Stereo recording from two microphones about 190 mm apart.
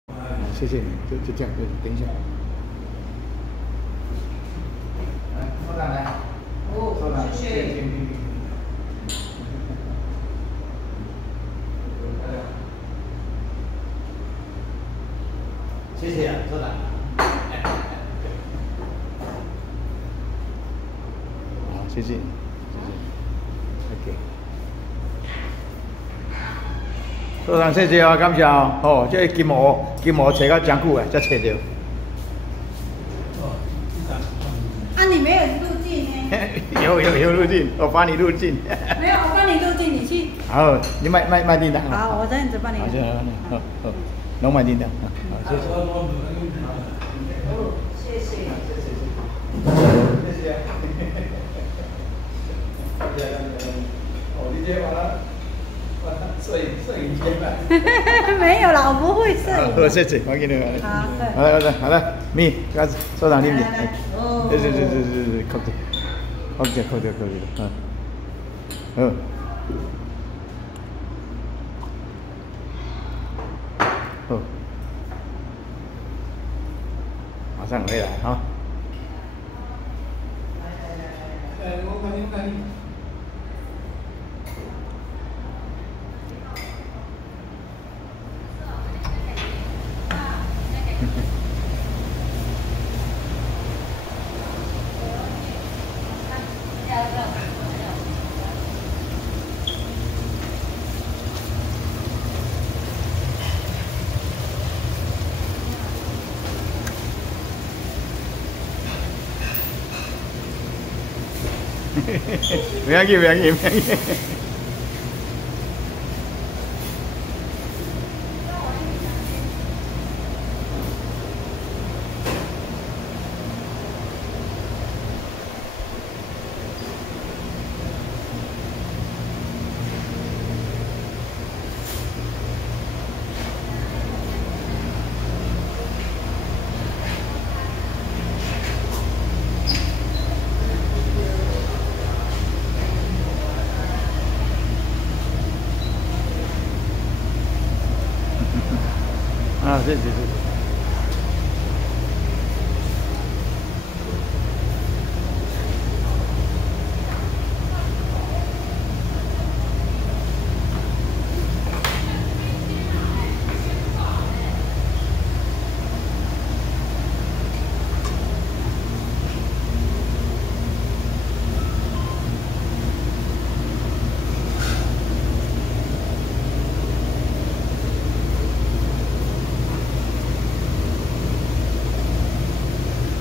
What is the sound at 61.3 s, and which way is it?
A man's voice, 20° left (ahead or behind).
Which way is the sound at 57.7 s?
5° right (ahead or behind).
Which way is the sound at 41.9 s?
10° right (ahead or behind).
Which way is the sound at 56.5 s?
25° left (ahead or behind).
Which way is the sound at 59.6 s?
65° left (ahead or behind).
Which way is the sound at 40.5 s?
15° left (ahead or behind).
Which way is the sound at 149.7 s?
10° right (ahead or behind).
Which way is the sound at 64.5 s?
15° left (ahead or behind).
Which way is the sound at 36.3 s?
5° left (ahead or behind).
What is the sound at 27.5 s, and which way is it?
A man's voice, 5° left (ahead or behind).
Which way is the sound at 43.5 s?
35° left (ahead or behind).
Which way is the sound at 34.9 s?
55° right (ahead or behind).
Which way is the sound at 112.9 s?
5° left (ahead or behind).